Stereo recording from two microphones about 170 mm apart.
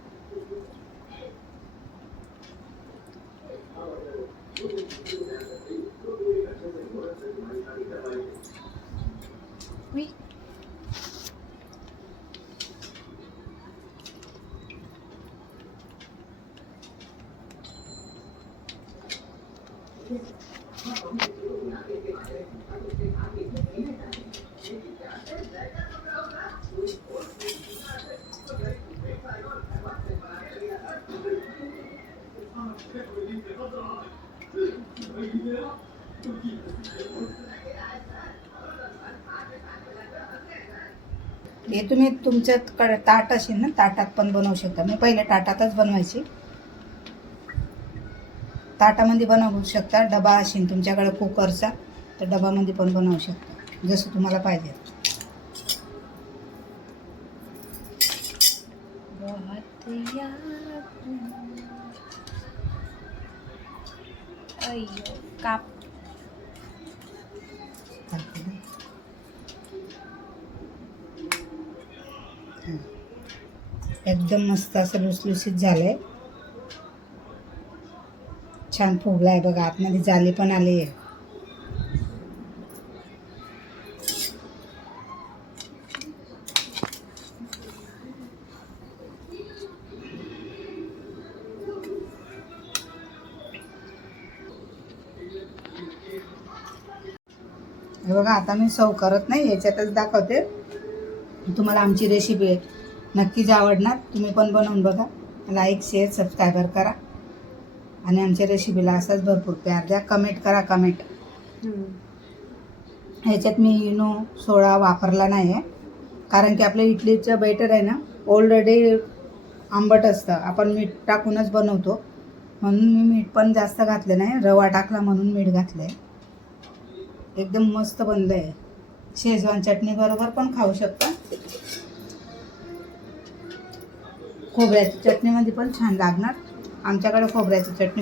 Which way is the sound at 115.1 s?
25° right (ahead or behind).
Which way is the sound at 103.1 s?
40° right (ahead or behind).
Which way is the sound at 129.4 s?
40° right (ahead or behind).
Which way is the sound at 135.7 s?
15° right (ahead or behind).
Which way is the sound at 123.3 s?
20° right (ahead or behind).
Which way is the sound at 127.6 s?
40° right (ahead or behind).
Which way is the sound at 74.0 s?
45° right (ahead or behind).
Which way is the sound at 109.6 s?
25° right (ahead or behind).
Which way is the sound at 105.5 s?
40° right (ahead or behind).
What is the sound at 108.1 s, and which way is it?
A woman's voice, 40° right (ahead or behind).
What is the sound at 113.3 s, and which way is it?
Speech, 20° right (ahead or behind).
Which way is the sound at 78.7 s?
35° right (ahead or behind).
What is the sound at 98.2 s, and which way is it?
A woman's voice, 10° right (ahead or behind).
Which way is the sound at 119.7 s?
Centre (ahead or behind).